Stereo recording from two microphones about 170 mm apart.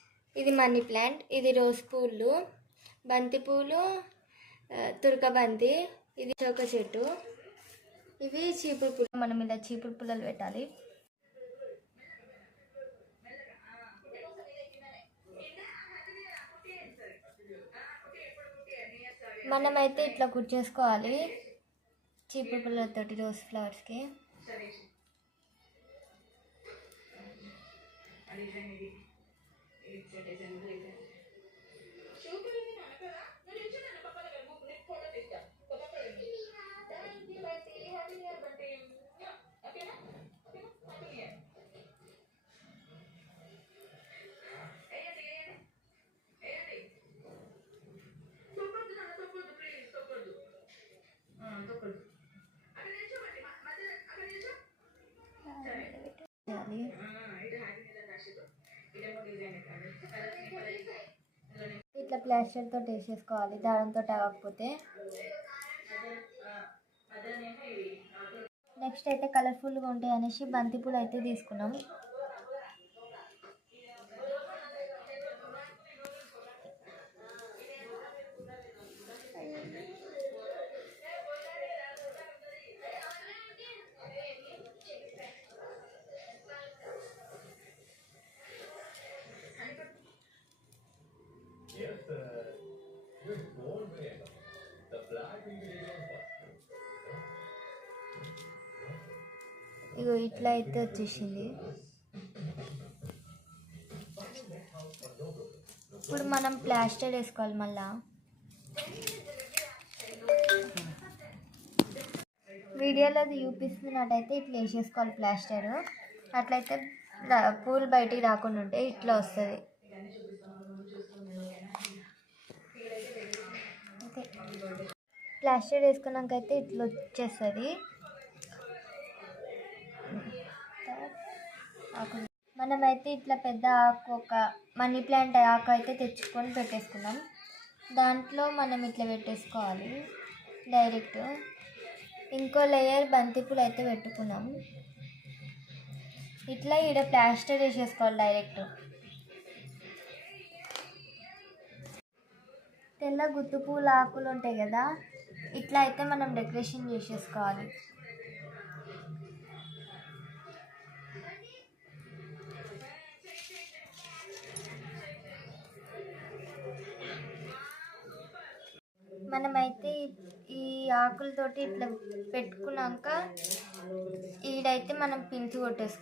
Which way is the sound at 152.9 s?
10° right (ahead or behind).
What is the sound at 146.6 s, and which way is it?
A child's voice, 30° left (ahead or behind).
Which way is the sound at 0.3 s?
60° right (ahead or behind).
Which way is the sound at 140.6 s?
20° left (ahead or behind).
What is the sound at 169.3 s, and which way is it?
A woman's voice, centre (ahead or behind).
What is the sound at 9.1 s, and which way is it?
A woman's voice, 5° left (ahead or behind).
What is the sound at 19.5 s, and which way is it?
A woman's voice, 30° right (ahead or behind).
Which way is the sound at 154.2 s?
10° right (ahead or behind).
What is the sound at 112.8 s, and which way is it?
A child's voice, 20° left (ahead or behind).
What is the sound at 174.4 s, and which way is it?
A woman's voice, centre (ahead or behind).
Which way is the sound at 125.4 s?
5° right (ahead or behind).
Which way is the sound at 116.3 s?
5° left (ahead or behind).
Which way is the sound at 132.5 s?
5° left (ahead or behind).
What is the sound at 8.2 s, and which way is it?
A woman's voice, 80° right.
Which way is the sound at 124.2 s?
5° right (ahead or behind).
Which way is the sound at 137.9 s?
20° left (ahead or behind).